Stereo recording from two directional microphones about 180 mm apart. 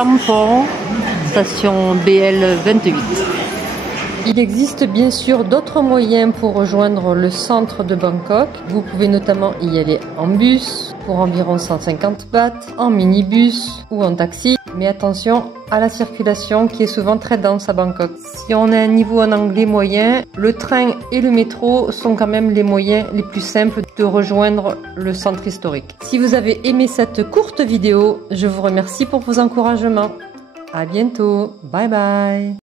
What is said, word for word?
Tampon, station B L vingt-huit. Il existe bien sûr d'autres moyens pour rejoindre le centre de Bangkok. Vous pouvez notamment y aller en bus pour environ cent cinquante bahts, en minibus ou en taxi. Mais attention à la circulation qui est souvent très dense à Bangkok. Si on a un niveau en anglais moyen, le train et le métro sont quand même les moyens les plus simples de rejoindre le centre historique. Si vous avez aimé cette courte vidéo, je vous remercie pour vos encouragements. À bientôt. Bye bye.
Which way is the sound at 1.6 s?
5° right (ahead or behind).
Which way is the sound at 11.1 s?
20° right (ahead or behind).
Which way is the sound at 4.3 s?
20° right (ahead or behind).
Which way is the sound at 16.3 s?
20° right (ahead or behind).